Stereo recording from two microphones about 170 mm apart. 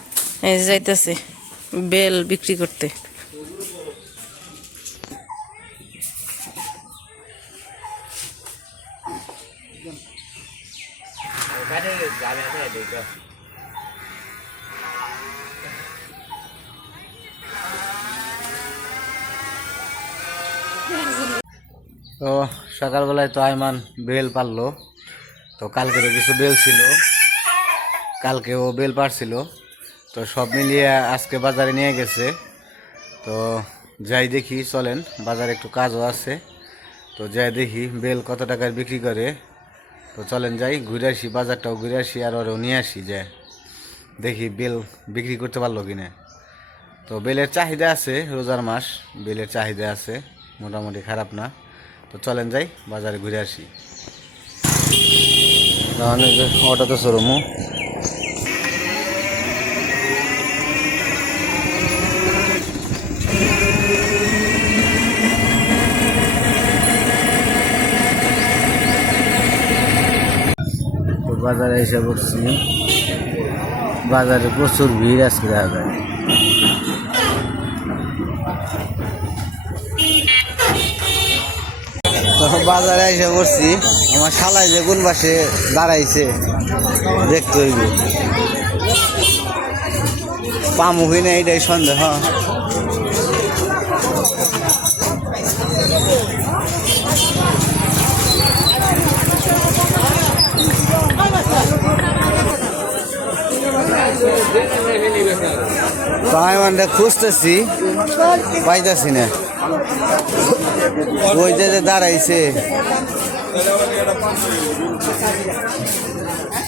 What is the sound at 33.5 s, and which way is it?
Speech, 10° right (ahead or behind).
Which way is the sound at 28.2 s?
10° right (ahead or behind).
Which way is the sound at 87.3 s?
15° right (ahead or behind).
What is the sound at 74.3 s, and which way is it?
Speech, 20° right (ahead or behind).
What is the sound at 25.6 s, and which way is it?
Speech, 10° right (ahead or behind).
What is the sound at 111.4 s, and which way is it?
Speech, 10° right (ahead or behind).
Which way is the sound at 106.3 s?
10° right (ahead or behind).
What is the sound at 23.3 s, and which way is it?
Speech, 10° right (ahead or behind).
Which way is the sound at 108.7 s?
15° right (ahead or behind).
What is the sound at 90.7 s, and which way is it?
Speech, 10° right (ahead or behind).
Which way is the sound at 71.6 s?
20° right (ahead or behind).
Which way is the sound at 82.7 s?
15° right (ahead or behind).